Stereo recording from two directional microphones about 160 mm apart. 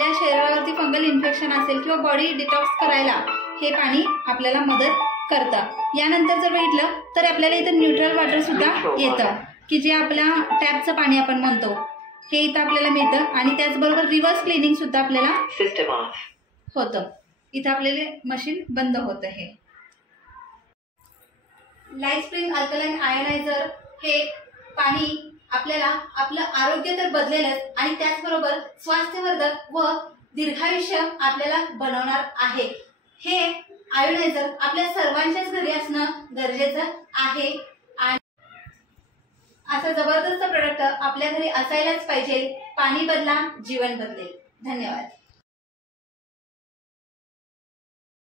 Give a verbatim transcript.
त्या शरीरावरती fungal infection असेल किंवा बॉडी डिटॉक्स करायला हे पाणी आपल्याला मदत करतं। यानंतर जर बघितलं तर आपल्याला इथं न्यूट्रल वॉटर सुद्धा येतं की जे आपल्या टॅपचं पाणी आपण म्हणतो हे इथं आपल्याला मिळतं आणि त्याचबरोबर रिव्हर्स क्लिनिंग सुद्धा आपल्याला होतं। इथं आपल्याला मशीन बंद होतं। हे लाईफ स्प्रिंग अल्कलाइन आयोनायझर हे पाणी आपल्याला आपलं आरोग्य तर बदलेलच आणि त्याचबरोबर स्वास्थ्यवर्धक व दीर्घायुष्य आपल्याला बनवणार आहे। हे आयोनायझर आपल्या सर्वांच्याच घरी असणं गरजेचं आहे आणि असा जबरदस्त प्रोडक्ट आपल्या घरी असायलाच पाहिजे। पाणी बदला, जीवन बदलेल। धन्यवाद।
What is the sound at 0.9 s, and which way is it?
A woman's voice, 50° right (ahead or behind).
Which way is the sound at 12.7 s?
55° right (ahead or behind).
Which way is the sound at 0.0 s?
55° right (ahead or behind).